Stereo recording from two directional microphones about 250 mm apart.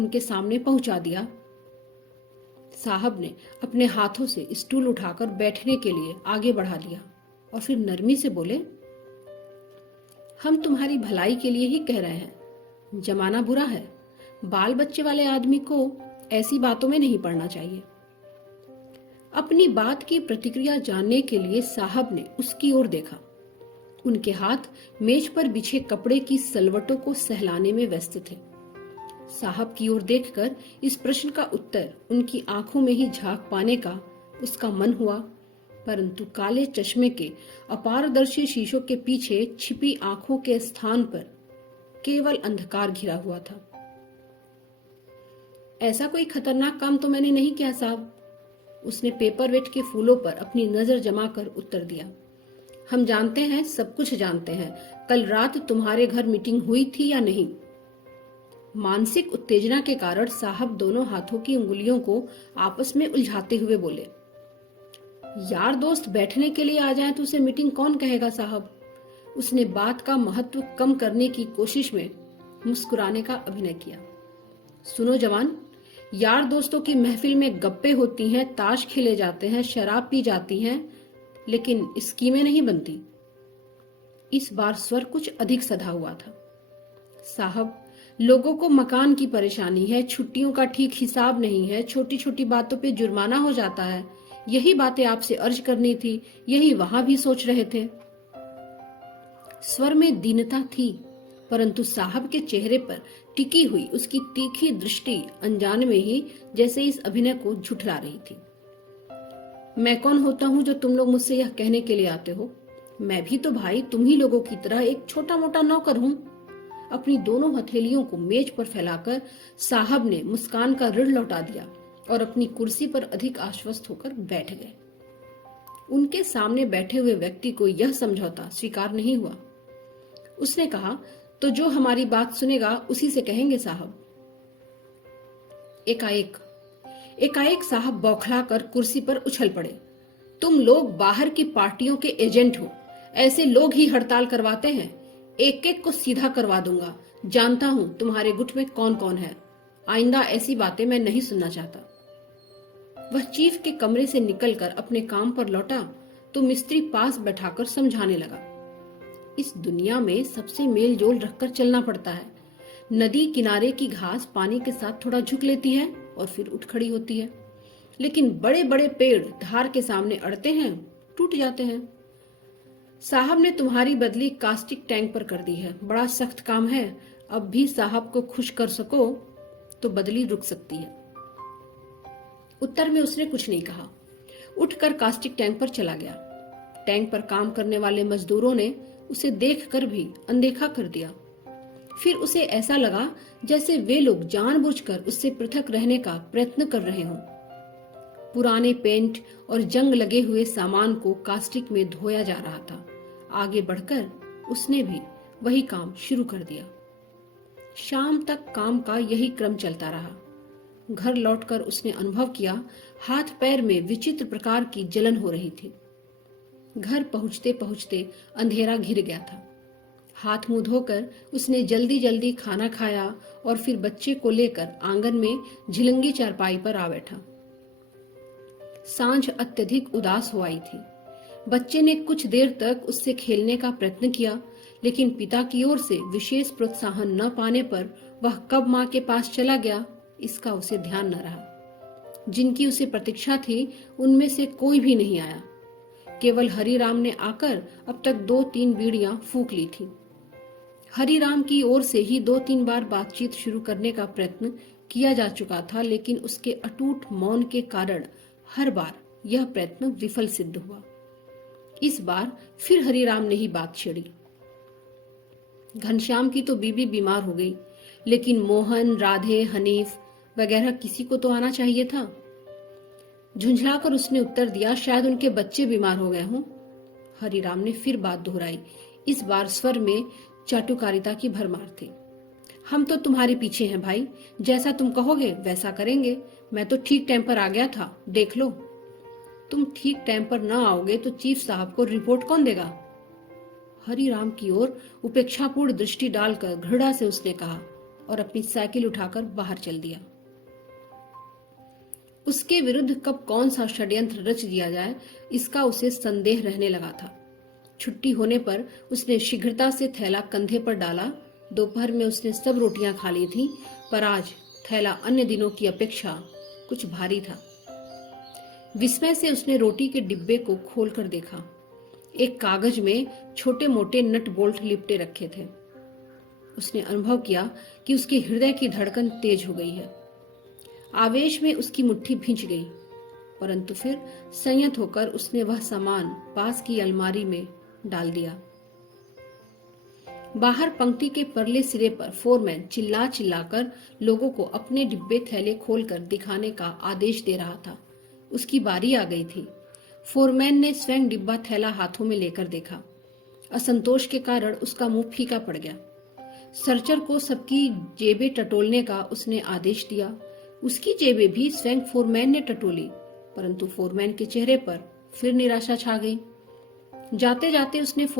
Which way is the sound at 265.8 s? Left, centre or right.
Left.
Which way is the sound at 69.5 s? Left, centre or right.
Left.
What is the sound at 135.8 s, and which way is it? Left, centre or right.
A woman's voice, left.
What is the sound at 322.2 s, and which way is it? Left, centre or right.
A woman's voice, left.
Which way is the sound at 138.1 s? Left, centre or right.
Left.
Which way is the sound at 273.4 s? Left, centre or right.
Left.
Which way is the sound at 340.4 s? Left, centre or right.
Left.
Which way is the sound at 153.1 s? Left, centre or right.
Left.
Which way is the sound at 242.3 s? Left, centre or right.
Left.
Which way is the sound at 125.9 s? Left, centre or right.
Left.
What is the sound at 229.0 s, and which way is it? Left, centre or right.
Speech, left.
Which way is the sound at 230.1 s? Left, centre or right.
Left.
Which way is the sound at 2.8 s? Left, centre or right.
Left.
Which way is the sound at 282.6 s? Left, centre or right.
Left.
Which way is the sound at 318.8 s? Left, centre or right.
Left.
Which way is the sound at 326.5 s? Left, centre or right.
Left.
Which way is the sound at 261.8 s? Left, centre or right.
Left.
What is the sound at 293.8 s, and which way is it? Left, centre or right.
A woman's voice, left.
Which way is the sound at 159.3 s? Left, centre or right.
Left.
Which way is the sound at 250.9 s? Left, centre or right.
Left.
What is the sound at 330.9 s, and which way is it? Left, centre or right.
A woman's voice, left.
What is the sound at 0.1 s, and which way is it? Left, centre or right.
A woman's voice, left.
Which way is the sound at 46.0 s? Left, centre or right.
Left.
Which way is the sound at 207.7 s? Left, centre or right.
Left.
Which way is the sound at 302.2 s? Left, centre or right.
Left.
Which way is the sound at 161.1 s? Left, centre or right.
Left.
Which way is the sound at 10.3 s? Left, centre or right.
Left.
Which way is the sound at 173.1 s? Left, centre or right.
Left.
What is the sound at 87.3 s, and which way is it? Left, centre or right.
Speech, left.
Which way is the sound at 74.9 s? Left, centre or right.
Left.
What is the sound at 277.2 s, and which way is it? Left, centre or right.
A woman's voice, left.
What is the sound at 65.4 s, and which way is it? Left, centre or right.
Speech, left.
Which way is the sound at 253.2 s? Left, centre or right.
Left.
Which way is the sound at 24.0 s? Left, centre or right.
Left.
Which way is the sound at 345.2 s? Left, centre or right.
Left.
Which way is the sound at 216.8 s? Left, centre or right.
Left.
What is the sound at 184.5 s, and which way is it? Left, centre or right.
A woman's voice, left.